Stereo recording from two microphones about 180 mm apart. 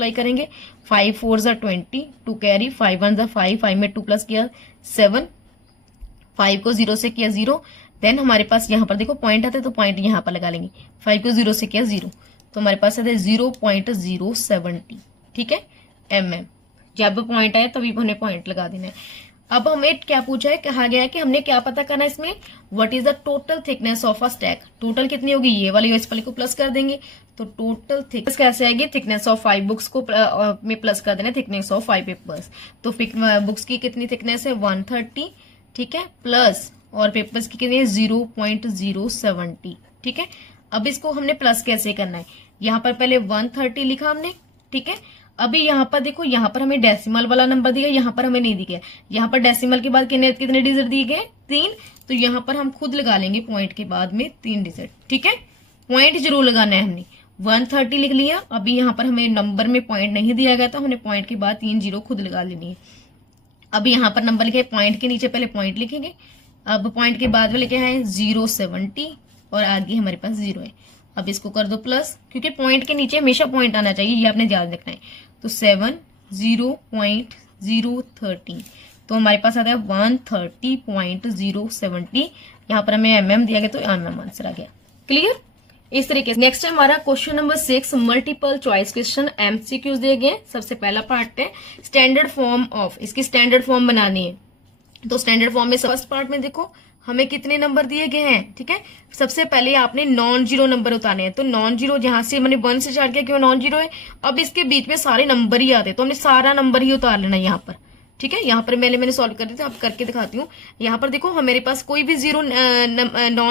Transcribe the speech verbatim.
Multiply करेंगे, five four जा twenty, to carry, five one जा फाइव, फाइव में टू प्लस किया सेवन, फाइव को जीरो से किया जीरो, देन हमारे पास यहाँ पर देखो पॉइंट आते तो पॉइंट यहाँ पर लगा लेंगे, फाइव को जीरो से किया जीरो, तो हमारे पास आते जीरो पॉइंट जीरो सेवेंटी, ठीक है एम एम। जब पॉइंट आया तभी हमने पॉइंट लगा देना है। अब हमें क्या पूछा है, कहा गया है कि हमने क्या पता करना है इसमें, what is the total thickness of a stack. Total कितनी होगी, ये वाली इस वाली को प्लस कर देंगे, तो टोटल थिकनेस कैसे आएगी, थिकनेस ऑफ फाइव बुक्स को uh, में प्लस कर देना, थिकनेस ऑफ फाइव पेपर्स। तो बुक्स की कितनी थिकनेस है वन थर्टी, ठीक है, प्लस और पेपर्स की कितनी है जीरो पॉइंट जीरो सेवेंटी, ठीक है। अब इसको हमने प्लस कैसे करना है, यहाँ पर पहले वन थर्टी लिखा हमने, ठीक है। अभी यहाँ पर देखो, यहाँ पर हमें डेसिमल वाला नंबर दिया, यहाँ पर हमें नहीं दिया, यहाँ पर डेसिमल के बाद कितने कितने डिजिट दिए गए, तीन, तो यहाँ पर हम खुद लगा लेंगे पॉइंट के बाद में तीन डिजिट, ठीक है। पॉइंट जरूर लगाना है, हमने वन थर्टी लिख लिया, अभी यहाँ पर हमें नंबर में पॉइंट नहीं दिया गया, तो हमने पॉइंट के बाद तीन जीरो खुद लगा लेनी है। अब यहाँ पर नंबर लिखे, पॉइंट के नीचे पहले पॉइंट लिखेंगे, अब पॉइंट के बाद वाले क्या है जीरो सेवेंटी, और आगे हमारे पास जीरो है। अब इसको कर दो प्लस, क्योंकि पॉइंट के नीचे हमेशा पॉइंट आना चाहिए, ये आपने ध्यान रखना है। तो seven zero point zero thirty, तो हमारे पास आता है one thirty point zero seventy, यहाँ पर हमें एम एम दिया गया, तो एम एम आंसर आ गया। क्लियर, इस तरीके से। नेक्स्ट है हमारा question number six, multiple choice question, MCQs दिए गए। सबसे पहला पार्ट है स्टैंडर्ड फॉर्म ऑफ, इसकी स्टैंडर्ड फॉर्म बनानी है। तो स्टैंडर्ड फॉर्म में फर्स्ट पार्ट में देखो हमें कितने नंबर दिए गए हैं, ठीक है। सबसे पहले आपने नॉन जीरो नंबर उतारने हैं, तो नॉन जीरो जहां से मैंने वन से स्टार्ट किया, क्यों नॉन जीरो है, अब इसके बीच में सारे नंबर ही आते, तो हमने सारा नंबर ही उतार लेना यहाँ पर, ठीक है। यहाँ पर मैंने मैंने सॉल्व कर दिया, अब करके दिखाती हूँ। यहाँ पर देखो हमारे पास कोई भी जीरो नॉन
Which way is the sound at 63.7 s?
40° left (ahead or behind).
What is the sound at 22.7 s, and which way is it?
Speech, 40° left (ahead or behind).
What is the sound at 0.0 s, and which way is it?
A woman's voice, 40° left (ahead or behind).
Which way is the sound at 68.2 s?
50° left (ahead or behind).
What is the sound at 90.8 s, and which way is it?
A woman's voice, 35° left (ahead or behind).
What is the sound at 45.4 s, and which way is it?
A woman's voice, 40° left (ahead or behind).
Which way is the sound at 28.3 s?
35° left (ahead or behind).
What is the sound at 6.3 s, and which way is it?
A woman's voice, 40° left (ahead or behind).